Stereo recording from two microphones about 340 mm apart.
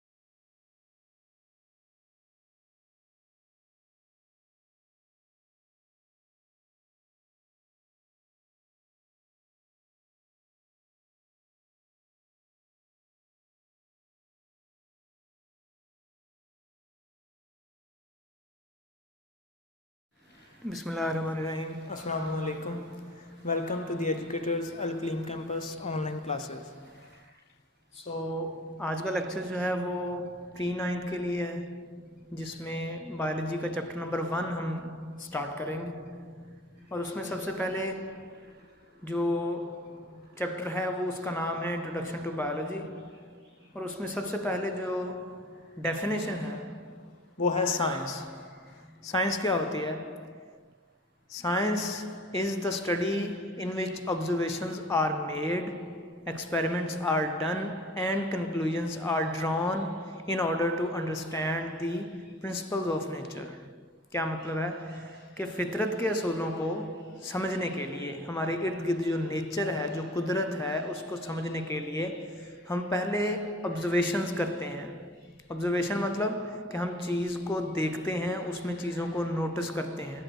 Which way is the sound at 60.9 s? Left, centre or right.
Centre.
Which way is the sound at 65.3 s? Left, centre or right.
Centre.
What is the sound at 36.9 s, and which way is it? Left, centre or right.
A man's voice, centre.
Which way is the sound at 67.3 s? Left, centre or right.
Centre.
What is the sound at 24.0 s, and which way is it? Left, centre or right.
A man's voice, left.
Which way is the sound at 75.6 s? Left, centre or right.
Centre.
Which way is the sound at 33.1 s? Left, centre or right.
Centre.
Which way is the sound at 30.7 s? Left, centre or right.
Centre.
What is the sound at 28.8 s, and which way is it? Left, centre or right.
A man's voice, centre.